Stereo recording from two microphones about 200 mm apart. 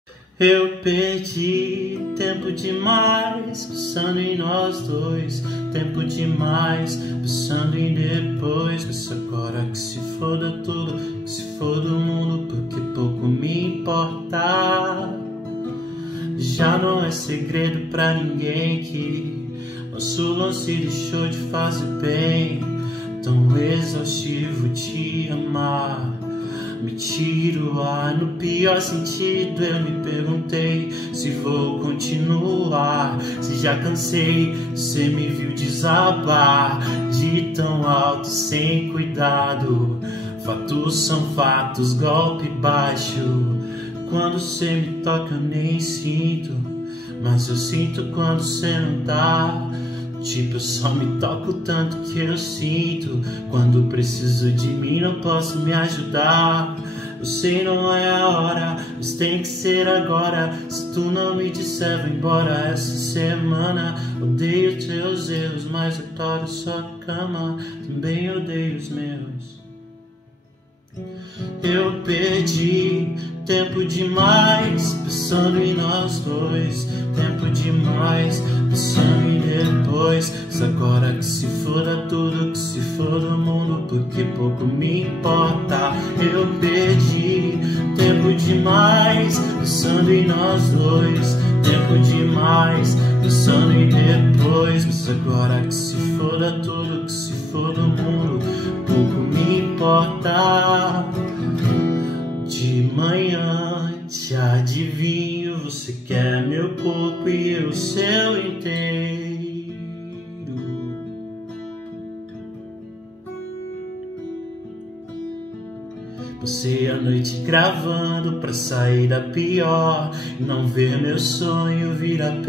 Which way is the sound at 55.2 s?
15° right (ahead or behind).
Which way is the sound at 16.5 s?
20° right (ahead or behind).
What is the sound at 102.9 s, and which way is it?
Music, 15° right (ahead or behind).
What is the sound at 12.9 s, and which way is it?
Music, 20° right (ahead or behind).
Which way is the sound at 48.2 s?
20° right (ahead or behind).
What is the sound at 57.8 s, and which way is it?
Mantra, 15° right (ahead or behind).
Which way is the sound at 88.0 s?
20° right (ahead or behind).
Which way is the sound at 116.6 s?
15° right (ahead or behind).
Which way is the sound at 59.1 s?
20° right (ahead or behind).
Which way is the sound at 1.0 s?
15° right (ahead or behind).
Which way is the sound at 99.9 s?
20° right (ahead or behind).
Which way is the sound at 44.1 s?
15° right (ahead or behind).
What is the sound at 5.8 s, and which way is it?
Music, 20° right (ahead or behind).